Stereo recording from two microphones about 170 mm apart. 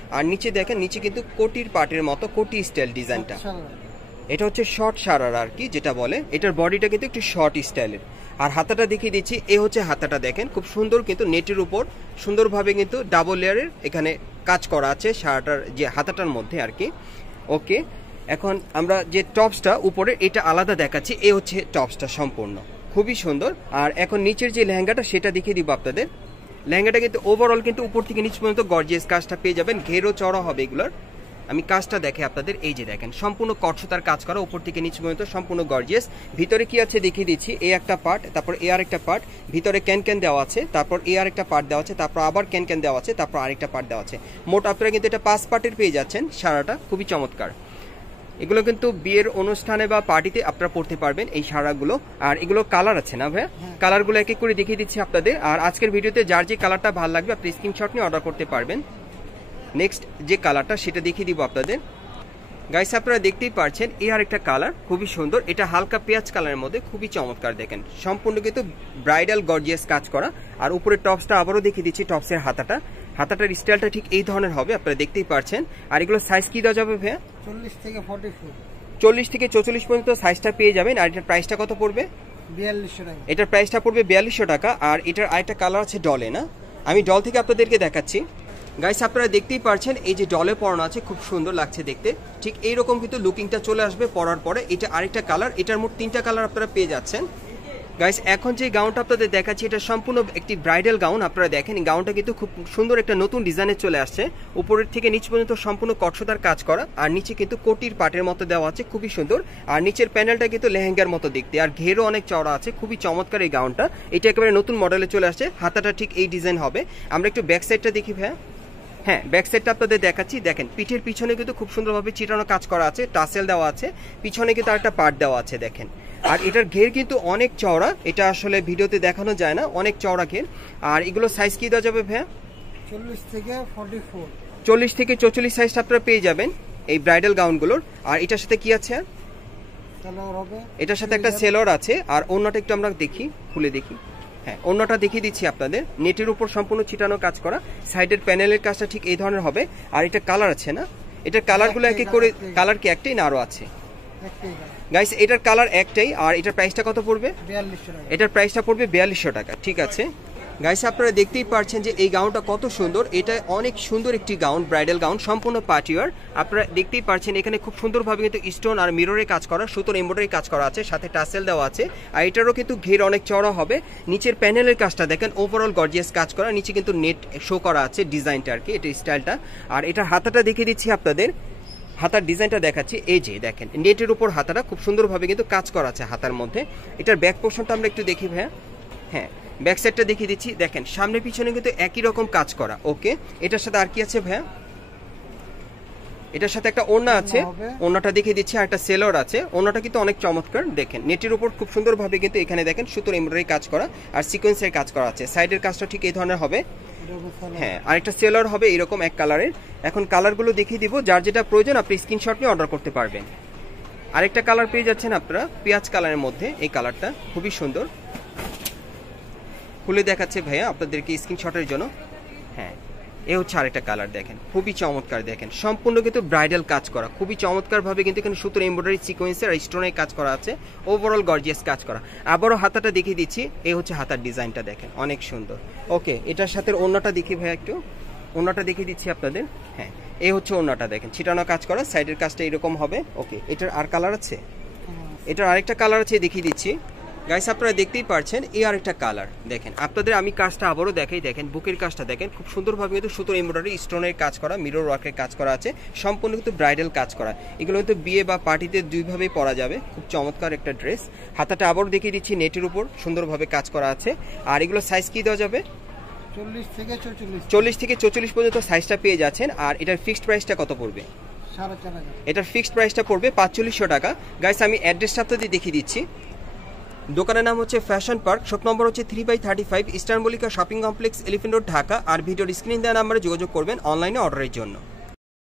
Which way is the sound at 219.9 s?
Centre (ahead or behind).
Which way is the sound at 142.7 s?
5° right (ahead or behind).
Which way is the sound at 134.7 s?
10° right (ahead or behind).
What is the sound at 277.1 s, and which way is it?
Speech, centre (ahead or behind).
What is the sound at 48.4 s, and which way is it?
Speech, 5° right (ahead or behind).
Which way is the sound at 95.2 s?
Centre (ahead or behind).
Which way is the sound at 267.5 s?
5° right (ahead or behind).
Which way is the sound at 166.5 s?
5° right (ahead or behind).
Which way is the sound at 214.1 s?
10° right (ahead or behind).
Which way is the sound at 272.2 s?
Centre (ahead or behind).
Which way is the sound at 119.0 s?
5° right (ahead or behind).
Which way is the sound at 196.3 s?
5° right (ahead or behind).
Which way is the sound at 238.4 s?
15° right (ahead or behind).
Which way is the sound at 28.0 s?
Centre (ahead or behind).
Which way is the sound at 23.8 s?
10° right (ahead or behind).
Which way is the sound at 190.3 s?
Centre (ahead or behind).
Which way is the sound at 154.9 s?
Centre (ahead or behind).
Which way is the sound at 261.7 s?
10° right (ahead or behind).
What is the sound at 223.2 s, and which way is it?
Speech, centre (ahead or behind).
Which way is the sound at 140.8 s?
5° right (ahead or behind).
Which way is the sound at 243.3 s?
25° right (ahead or behind).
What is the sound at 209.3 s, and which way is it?
A man's voice, 10° right (ahead or behind).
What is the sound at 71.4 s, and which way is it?
Speech, 15° right (ahead or behind).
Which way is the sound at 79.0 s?
10° right (ahead or behind).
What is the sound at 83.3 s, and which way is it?
Speech, centre (ahead or behind).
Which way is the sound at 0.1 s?
5° right (ahead or behind).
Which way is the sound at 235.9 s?
25° right (ahead or behind).